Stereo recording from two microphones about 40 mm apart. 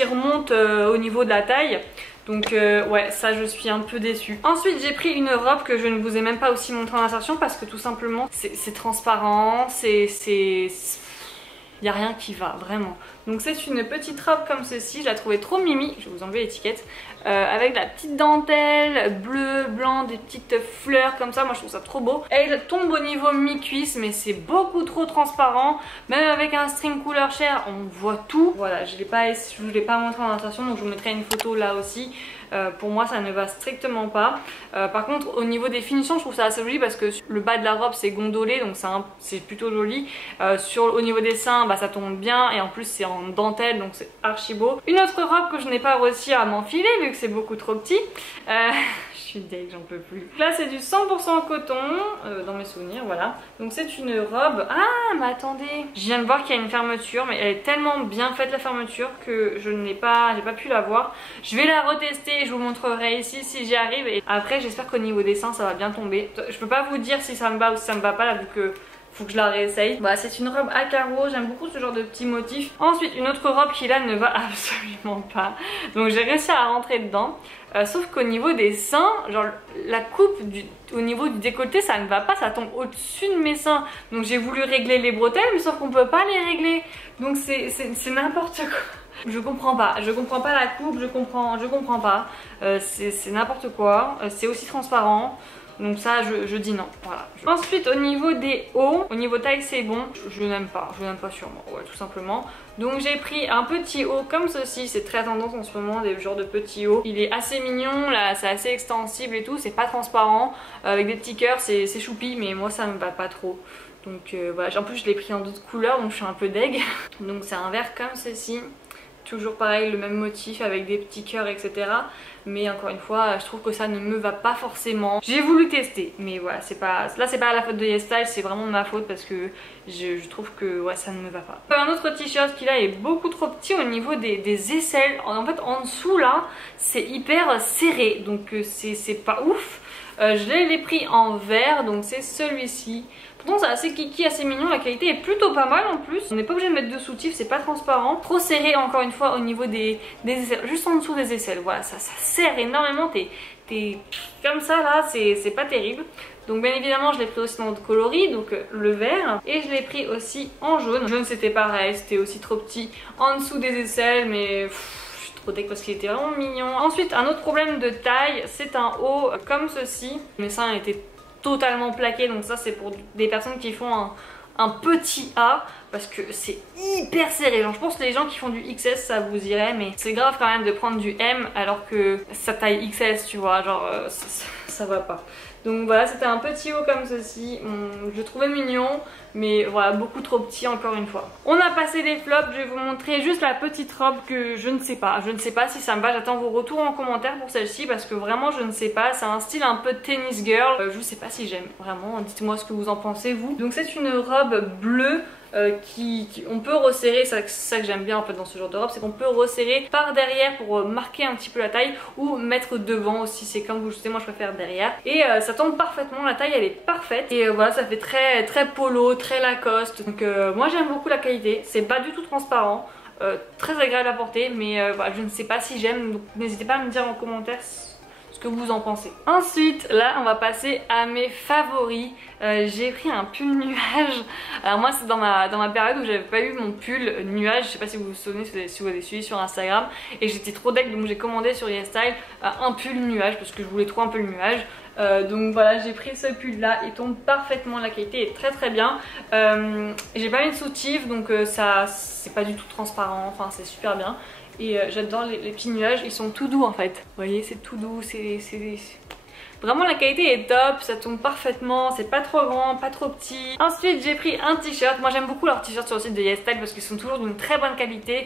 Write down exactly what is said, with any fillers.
qui remonte euh, au niveau de la taille. Donc euh, ouais, ça je suis un peu déçue. Ensuite j'ai pris une robe que je ne vous ai même pas aussi montrée en insertion parce que tout simplement c'est transparent, c'est... il n'y a rien qui va, vraiment. Donc c'est une petite robe comme ceci, je la trouvais trop mimi, je vais vous enlever l'étiquette, euh, avec la petite dentelle bleu, blanc, des petites fleurs comme ça, moi je trouve ça trop beau. Elle tombe au niveau mi-cuisse mais c'est beaucoup trop transparent, même avec un string couleur chair on voit tout. Voilà, je ne l'ai pas montré en insertion donc je vous mettrai une photo là aussi. Euh, pour moi ça ne va strictement pas. Euh, par contre au niveau des finitions je trouve ça assez joli parce que le bas de la robe c'est gondolé donc c'est plutôt joli. Euh, sur, au niveau des seins bah, ça tombe bien et en plus c'est en dentelle donc c'est archi beau. Une autre robe que je n'ai pas réussi à m'enfiler vu que c'est beaucoup trop petit. Euh, je suis deg, j'en peux plus. Là c'est du cent pour cent coton euh, dans mes souvenirs, voilà. Donc c'est une robe... Ah mais attendez, je viens de voir qu'il y a une fermeture mais elle est tellement bien faite la fermeture que je n'ai pas, j'ai pas pu la voir. Je vais la retester. Je vous montrerai ici si j'y arrive et après j'espère qu'au niveau des seins ça va bien tomber. Je peux pas vous dire si ça me va ou si ça me va pas là vu que faut que je la réessaye. Bah, c'est une robe à carreaux, j'aime beaucoup ce genre de petits motifs. Ensuite une autre robe qui là ne va absolument pas. Donc j'ai réussi à rentrer dedans. Euh, sauf qu'au niveau des seins, genre la coupe du, au niveau du décolleté ça ne va pas, ça tombe au-dessus de mes seins. Donc j'ai voulu régler les bretelles mais sauf qu'on peut pas les régler. Donc c'est n'importe quoi. Je comprends pas, je comprends pas la coupe, je comprends, je comprends pas. Euh, c'est n'importe quoi, euh, c'est aussi transparent. Donc ça je, je dis non, voilà. Ensuite au niveau des hauts, au niveau taille c'est bon. Je, je n'aime pas, je n'aime pas sûrement, ouais tout simplement. Donc j'ai pris un petit haut comme ceci, c'est très tendance en ce moment, des genres de petits hauts. Il est assez mignon, là c'est assez extensible et tout, c'est pas transparent. Euh, avec des petits cœurs, c'est choupi mais moi ça me va pas trop. Donc euh, voilà, en plus je l'ai pris en d'autres couleurs donc je suis un peu deg. Donc c'est un vert comme ceci. Toujours pareil, le même motif avec des petits cœurs et cetera. Mais encore une fois, je trouve que ça ne me va pas forcément. J'ai voulu tester, mais voilà, c'est pas... là c'est pas la faute de YesStyle, c'est vraiment de ma faute parce que je, je trouve que ouais, ça ne me va pas. Un autre t-shirt qui là est beaucoup trop petit au niveau des, des aisselles. En fait, en dessous là, c'est hyper serré, donc c'est pas ouf. Euh, je l'ai pris en vert, donc c'est celui-ci. Pourtant c'est assez kiki, assez mignon, la qualité est plutôt pas mal en plus. On n'est pas obligé de mettre de soutif, c'est pas transparent. Trop serré encore une fois au niveau des, des aisselles, juste en dessous des aisselles. Voilà, ça, ça serre énormément, t'es comme ça là, c'est pas terrible. Donc bien évidemment je l'ai pris aussi dans d'autres coloris, donc le vert. Et je l'ai pris aussi en jaune. Jaune c'était pareil, c'était aussi trop petit en dessous des aisselles mais... Pff, trop deck parce qu'il était vraiment mignon. Ensuite un autre problème de taille, c'est un haut comme ceci. Mes seins étaient totalement plaqués donc ça c'est pour des personnes qui font un, un petit A parce que c'est hyper serré. Genre je pense que les gens qui font du X S ça vous irait mais c'est grave quand même de prendre du M alors que ça taille X S tu vois, genre euh, ça, ça va pas. Donc voilà, c'était un petit haut comme ceci, je le trouvais mignon, mais voilà, beaucoup trop petit encore une fois. On a passé les flops, je vais vous montrer juste la petite robe que je ne sais pas. Je ne sais pas si ça me va, j'attends vos retours en commentaire pour celle-ci parce que vraiment je ne sais pas. C'est un style un peu tennis girl, euh, je ne sais pas si j'aime, vraiment, dites-moi ce que vous en pensez vous. Donc c'est une robe bleue. Euh, qui, qui on peut resserrer, c'est ça que j'aime bien en fait dans ce genre de robe, c'est qu'on peut resserrer par derrière pour euh, marquer un petit peu la taille ou mettre devant aussi, c'est comme vous savez, moi je préfère derrière et euh, ça tombe parfaitement, la taille elle est parfaite et euh, voilà ça fait très très polo, très Lacoste, donc euh, moi j'aime beaucoup la qualité, c'est pas du tout transparent. Euh, très agréable à porter mais euh, voilà, je ne sais pas si j'aime, donc n'hésitez pas à me dire en commentaire ce que vous en pensez. Ensuite là on va passer à mes favoris. Euh, j'ai pris un pull nuage. Alors moi c'est dans ma, dans ma période où j'avais pas eu mon pull nuage, je sais pas si vous vous souvenez si vous avez suivi sur Instagram, et j'étais trop deck donc j'ai commandé sur YesStyle euh, un pull nuage parce que je voulais trop un pull nuage. Euh, donc voilà, j'ai pris ce pull là, il tombe parfaitement, la qualité est très très bien. Euh, j'ai pas mis de soutif donc euh, ça c'est pas du tout transparent, enfin c'est super bien. Et euh, j'adore les, les petits nuages, ils sont tout doux en fait. Vous voyez, c'est tout doux, c'est... Vraiment la qualité est top, ça tombe parfaitement, c'est pas trop grand, pas trop petit. Ensuite j'ai pris un t-shirt, moi j'aime beaucoup leurs t-shirts sur le site de YesStyle parce qu'ils sont toujours d'une très bonne qualité.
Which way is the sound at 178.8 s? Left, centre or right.
Centre.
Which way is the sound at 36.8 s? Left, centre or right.
Left.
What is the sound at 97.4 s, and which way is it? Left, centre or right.
A woman's voice, centre.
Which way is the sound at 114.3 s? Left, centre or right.
Centre.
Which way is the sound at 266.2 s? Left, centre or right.
Centre.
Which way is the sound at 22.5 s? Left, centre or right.
Left.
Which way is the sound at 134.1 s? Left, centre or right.
Centre.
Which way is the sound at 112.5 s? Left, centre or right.
Left.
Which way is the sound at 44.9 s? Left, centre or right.
Centre.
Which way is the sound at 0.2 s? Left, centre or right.
Centre.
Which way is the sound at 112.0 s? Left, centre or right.
Centre.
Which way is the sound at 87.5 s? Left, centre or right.
Centre.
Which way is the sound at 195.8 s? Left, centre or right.
Centre.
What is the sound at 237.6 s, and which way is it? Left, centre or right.
A woman's voice, centre.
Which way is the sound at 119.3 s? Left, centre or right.
Centre.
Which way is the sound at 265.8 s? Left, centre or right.
Left.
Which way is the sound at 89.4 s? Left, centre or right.
Centre.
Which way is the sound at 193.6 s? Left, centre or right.
Right.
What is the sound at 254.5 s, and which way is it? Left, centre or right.
Speech, left.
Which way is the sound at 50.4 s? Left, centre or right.
Centre.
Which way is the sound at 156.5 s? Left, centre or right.
Centre.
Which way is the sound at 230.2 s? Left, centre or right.
Centre.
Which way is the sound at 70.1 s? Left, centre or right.
Left.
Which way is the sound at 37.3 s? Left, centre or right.
Centre.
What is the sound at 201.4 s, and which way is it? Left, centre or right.
A woman's voice, centre.